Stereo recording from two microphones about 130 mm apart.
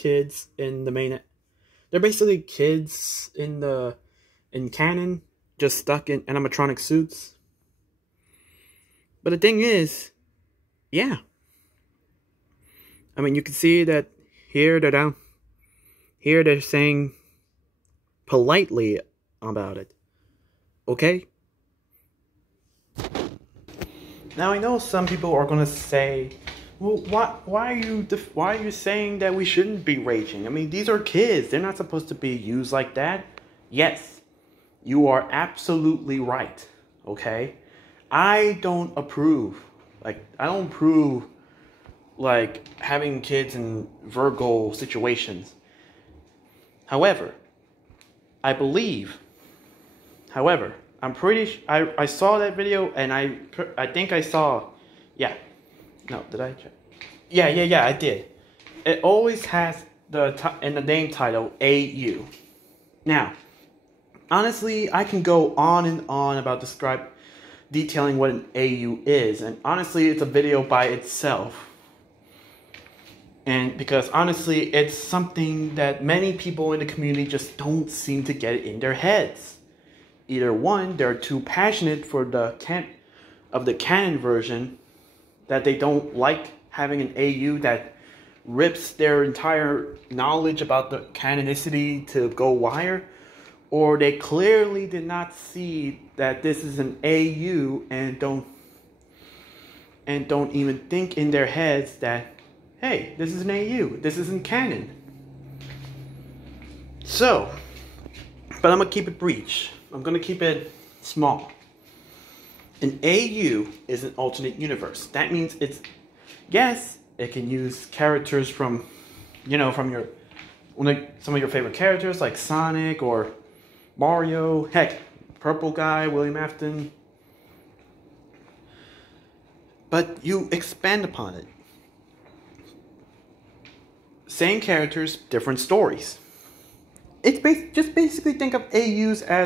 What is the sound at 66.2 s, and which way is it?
Speech, 30° left (ahead or behind).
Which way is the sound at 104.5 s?
20° left (ahead or behind).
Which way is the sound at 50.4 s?
20° left (ahead or behind).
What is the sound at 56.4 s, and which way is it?
Speech, 15° left (ahead or behind).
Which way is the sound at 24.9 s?
Centre (ahead or behind).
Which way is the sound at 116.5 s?
15° left (ahead or behind).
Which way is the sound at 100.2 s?
20° left (ahead or behind).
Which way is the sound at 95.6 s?
30° left (ahead or behind).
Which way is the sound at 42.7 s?
20° left (ahead or behind).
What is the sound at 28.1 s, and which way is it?
Speech, centre (ahead or behind).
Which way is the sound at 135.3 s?
10° left (ahead or behind).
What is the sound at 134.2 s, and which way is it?
Speech, 20° left (ahead or behind).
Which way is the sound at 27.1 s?
10° left (ahead or behind).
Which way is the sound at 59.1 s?
15° left (ahead or behind).